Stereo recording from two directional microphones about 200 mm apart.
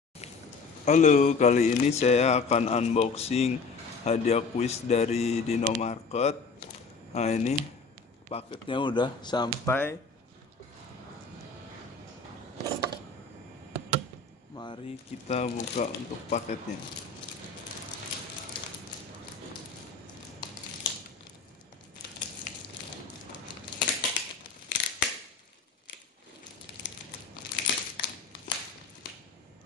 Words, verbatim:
Halo, kali ini saya akan unboxing hadiah kuis dari Dino Market. Nah, ini paketnya udah sampai. Mari kita buka untuk paketnya.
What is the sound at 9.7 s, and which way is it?
Speech, 10° left (ahead or behind).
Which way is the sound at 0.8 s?
40° left (ahead or behind).